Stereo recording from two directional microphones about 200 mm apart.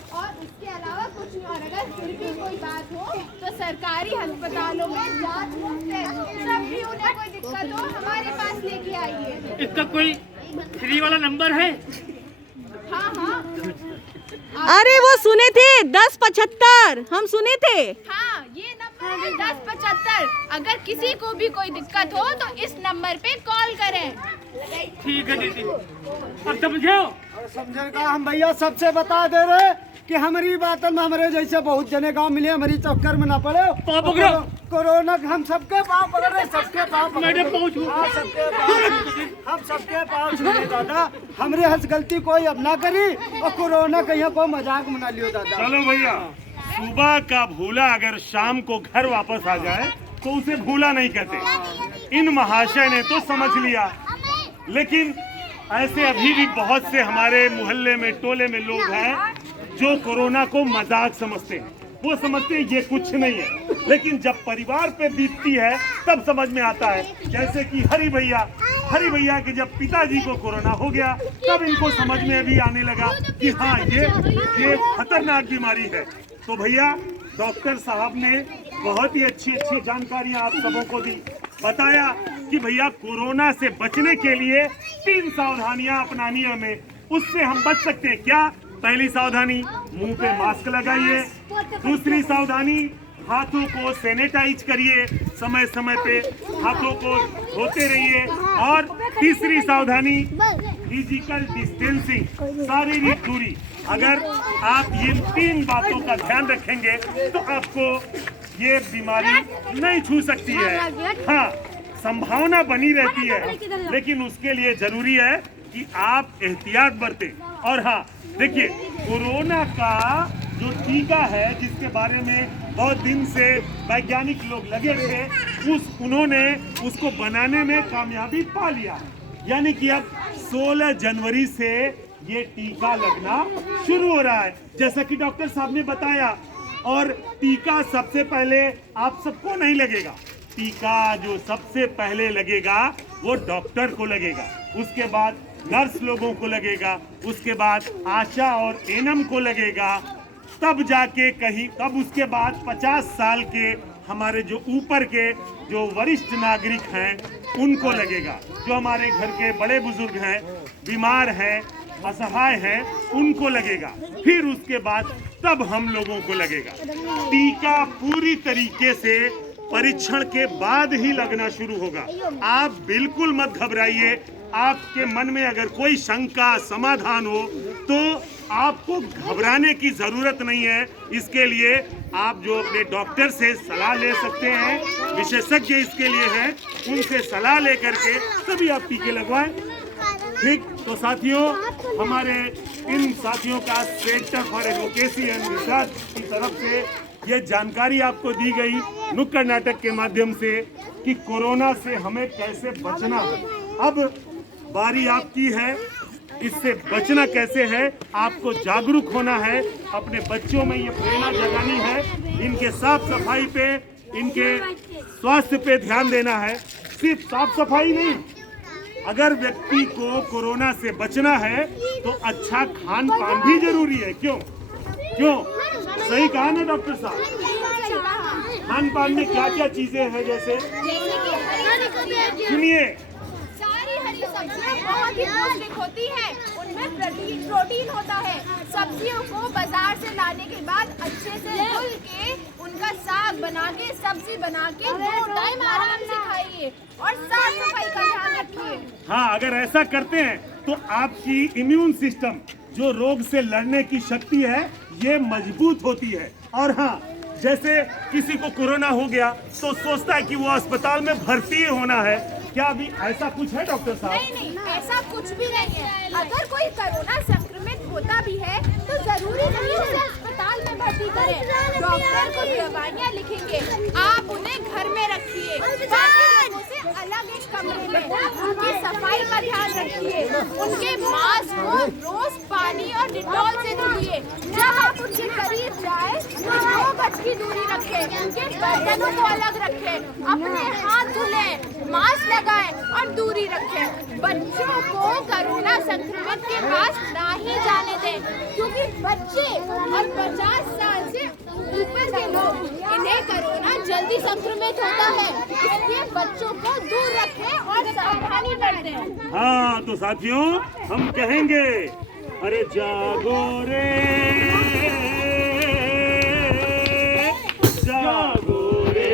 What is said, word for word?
और उसके अलावा कुछ नहीं। और अगर फिर भी कोई बात हो तो सरकारी अस्पतालों में जांच मुफ्त है, जब भी उन्हें कोई दिक्कत हो हमारे पास लेके आइए। इसका कोई फ्री वाला नंबर है? हाँ हाँ, अरे वो सुने थे दस पचहत्तर, हम सुने थे। हाँ, ये नंबर है दस पचहत्तर। अगर किसी को भी कोई दिक्कत हो तो इस नंबर पे कॉल करें। ठीक है दीदी, अब समझो। समझे का हम भैया सबसे बता दे रहे कि हमारी बात में हमारे जैसे बहुत जने गाँव मिले, हमारी चक्कर में ना पड़े। कोरोना हम सबके पाँव पकड़ रहे, सबके पाँव हम सबके पाँव छूने दादा। हमरे हंस गलती कोई अब ना करी और कोरोना कहीं को मजाक मना लियो दादा। चलो भैया, सुबह का भूला अगर शाम को घर वापस आ जाए तो उसे भूला नहीं कहते। इन महाशय ने तो समझ लिया, लेकिन ऐसे अभी भी बहुत से हमारे मोहल्ले में टोले में लोग हैं जो कोरोना को मजाक समझते हैं। वो समझते हैं ये कुछ नहीं है, लेकिन जब परिवार पे बीतती है तब समझ में आता है। जैसे कि हरि भैया हरि भैया के जब पिताजी को कोरोना हो गया तब इनको समझ में भी आने लगा कि हाँ ये ये खतरनाक बीमारी है। तो भैया डॉक्टर साहब ने बहुत ही अच्छी अच्छी जानकारियां आप सबों को दी, बताया कि भैया कोरोना से बचने के लिए तीन सावधानियां अपनानी है हमें, उससे हम बच सकते हैं। क्या? पहली सावधानी, मुंह पे मास्क लगाइए। दूसरी सावधानी, हाथों को सैनिटाइज करिए, समय समय पे हाथों को धोते रहिए। और तीसरी सावधानी, फिजिकल डिस्टेंसिंग, शारीरिक दूरी। अगर आप ये तीन बातों का ध्यान रखेंगे तो आपको ये बीमारी नहीं छू सकती है। हाँ, संभावना बनी रहती है, लेकिन उसके लिए जरूरी है कि आप एहतियात बरतें। और हाँ देखिए, कोरोना का जो टीका है जिसके बारे में बहुत दिन से वैज्ञानिक लोग लगे थे, उस उन्होंने उसको बनाने में कामयाबी पा लिया। यानी कि अब सोलह जनवरी से ये टीका लगना शुरू हो रहा है, जैसा कि डॉक्टर साहब ने बताया। और टीका सबसे पहले आप सबको नहीं लगेगा, टीका जो सबसे पहले लगेगा वो डॉक्टर को लगेगा, उसके बाद नर्स लोगों को लगेगा, उसके बाद आशा और एनएम को लगेगा, तब जाके कहीं तब उसके बाद पचास साल के हमारे जो ऊपर के जो वरिष्ठ नागरिक हैं उनको लगेगा। जो हमारे घर के बड़े बुजुर्ग हैं, बीमार हैं, असहाय है उनको लगेगा, फिर उसके बाद तब हम लोगों को लगेगा। टीका पूरी तरीके से परीक्षण के बाद ही लगना शुरू होगा। आप बिल्कुल मत घबराइए। आपके मन में अगर कोई शंका समाधान हो तो आपको घबराने की ज़रूरत नहीं है। इसके लिए आप जो अपने डॉक्टर से सलाह ले सकते हैं, विशेषज्ञ इसके लिए हैं, उनसे सलाह लेकर के तभी आप टीके लगवाएं। ठीक, तो साथियों, हमारे इन साथियों का centre for advocacy and research की तरफ से ये जानकारी आपको दी गई नुक्कड़ नाटक के माध्यम से कि कोरोना से हमें कैसे बचना है। अब बारी आपकी है, इससे बचना कैसे है, आपको जागरूक होना है, अपने बच्चों में ये प्रेरणा जगानी है, इनके साफ सफाई पे, इनके स्वास्थ्य पे ध्यान देना है। सिर्फ साफ सफाई नहीं, अगर व्यक्ति को कोरोना से बचना है तो अच्छा खान पान भी जरूरी है। क्यों क्यों सही कहा ना डॉक्टर साहब? खान पान में क्या क्या चीजें हैं? जैसे सुनिए, बहुत ही पौष्टिक होती है, उनमें प्रोटीन प्रोटीन होता है। सब्जियों को बाजार से लाने के बाद अच्छे से धुल के उनका साग बना के, सब्जी बना के दो टाइम आराम से खाइए और साफ सफाई का ध्यान रखिए। हाँ, अगर ऐसा करते हैं तो आपकी इम्यून सिस्टम, जो रोग से लड़ने की शक्ति है, ये मजबूत होती है। और हाँ, जैसे किसी को कोरोना हो गया तो सोचता है कि वो अस्पताल में भर्ती होना है, क्या अभी ऐसा कुछ है डॉक्टर साहब? नहीं नहीं, ऐसा कुछ भी नहीं है। अगर कोई कोरोना संक्रमित होता भी है तो जरूरी नहीं उसे अस्पताल में भर्ती करें। डॉक्टर को दवाइयाँ लिखेंगे, आप उन्हें घर में रखिए, बाकी लोगों से अलग एक कमरे में, उनकी सफाई का ध्यान रखिए, उनके मास्क को रोज पानी और डिटॉल से धुलिए। जब आप उनके करीब जाए तो दो गज की दूरी रखें, उनके बर्तनों को अलग रखें, अपने हाथ धुलें, मास्क लगाएं और दूरी रखें। बच्चों को कोरोना संक्रमित के पास ना ही जाने दें, क्योंकि बच्चे और पचास साल से ऊपर के लोग, इन्हें कोरोना जल्दी संक्रमित होता है, इसलिए बच्चों को दूर रखें और सावधानी बरतें। हाँ, तो साथियों, हम कहेंगे, अरे जागो रे जागो।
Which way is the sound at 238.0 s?
15° left (ahead or behind).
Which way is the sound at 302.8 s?
40° left (ahead or behind).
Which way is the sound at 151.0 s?
Centre (ahead or behind).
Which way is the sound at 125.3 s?
15° right (ahead or behind).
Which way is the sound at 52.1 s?
5° right (ahead or behind).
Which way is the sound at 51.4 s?
20° right (ahead or behind).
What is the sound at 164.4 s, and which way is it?
A man's voice, 5° left (ahead or behind).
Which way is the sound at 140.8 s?
10° right (ahead or behind).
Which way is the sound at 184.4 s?
10° right (ahead or behind).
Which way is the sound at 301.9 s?
50° left (ahead or behind).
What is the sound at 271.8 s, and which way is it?
A child's voice, 15° left (ahead or behind).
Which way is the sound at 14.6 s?
5° left (ahead or behind).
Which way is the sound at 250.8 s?
5° right (ahead or behind).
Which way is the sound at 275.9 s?
50° left (ahead or behind).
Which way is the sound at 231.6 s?
55° left (ahead or behind).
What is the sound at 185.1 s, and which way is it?
A child's voice, 15° right (ahead or behind).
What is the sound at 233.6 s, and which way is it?
Children playing, 35° left (ahead or behind).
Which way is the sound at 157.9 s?
5° right (ahead or behind).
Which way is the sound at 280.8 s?
Centre (ahead or behind).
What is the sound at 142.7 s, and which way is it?
A woman's voice, 15° right (ahead or behind).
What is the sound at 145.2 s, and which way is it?
Speech, 5° right (ahead or behind).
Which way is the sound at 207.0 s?
5° right (ahead or behind).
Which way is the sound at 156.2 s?
20° right (ahead or behind).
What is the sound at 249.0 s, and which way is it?
A man's voice, 5° right (ahead or behind).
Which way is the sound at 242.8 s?
Centre (ahead or behind).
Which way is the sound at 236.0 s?
5° left (ahead or behind).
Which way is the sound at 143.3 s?
Centre (ahead or behind).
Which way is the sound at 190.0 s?
55° right (ahead or behind).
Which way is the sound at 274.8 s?
Centre (ahead or behind).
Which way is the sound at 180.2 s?
Centre (ahead or behind).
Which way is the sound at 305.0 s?
20° left (ahead or behind).